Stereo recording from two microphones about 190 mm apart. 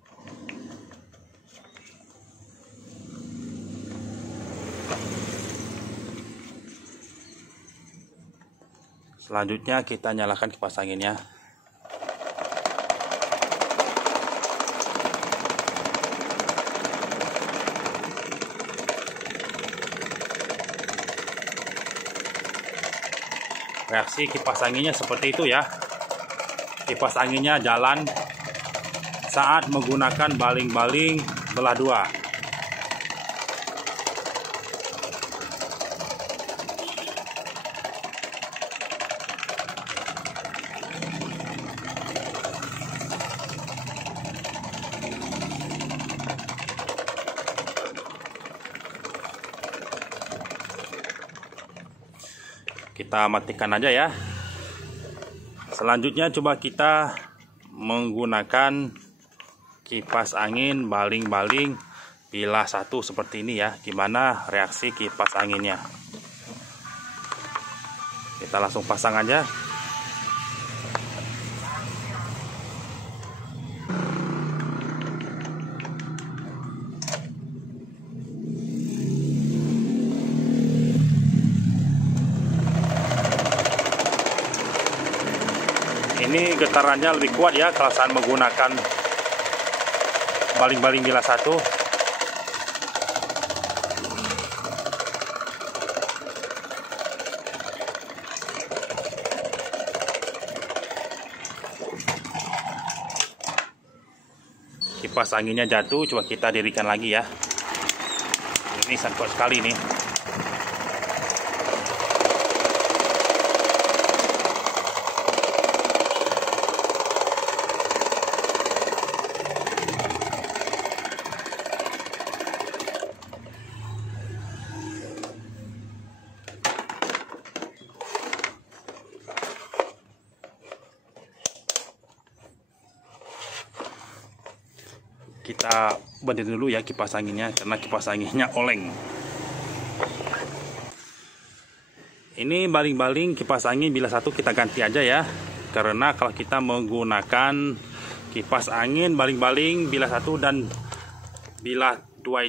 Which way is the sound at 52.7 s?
5° right (ahead or behind).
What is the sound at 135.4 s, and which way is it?
Speech, centre (ahead or behind).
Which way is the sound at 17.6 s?
Centre (ahead or behind).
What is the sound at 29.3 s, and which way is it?
Speech, 10° right (ahead or behind).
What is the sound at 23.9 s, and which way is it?
Speech, 5° right (ahead or behind).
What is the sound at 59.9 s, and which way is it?
Speech, 10° right (ahead or behind).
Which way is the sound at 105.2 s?
5° right (ahead or behind).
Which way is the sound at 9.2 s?
10° right (ahead or behind).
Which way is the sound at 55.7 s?
10° right (ahead or behind).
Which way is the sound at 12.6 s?
Centre (ahead or behind).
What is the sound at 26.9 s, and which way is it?
Speech, 10° right (ahead or behind).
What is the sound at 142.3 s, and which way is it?
A man's voice, 10° right (ahead or behind).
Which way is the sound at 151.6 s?
5° right (ahead or behind).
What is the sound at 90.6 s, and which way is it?
Speech, 10° right (ahead or behind).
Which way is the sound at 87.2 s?
10° right (ahead or behind).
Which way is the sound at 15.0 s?
Centre (ahead or behind).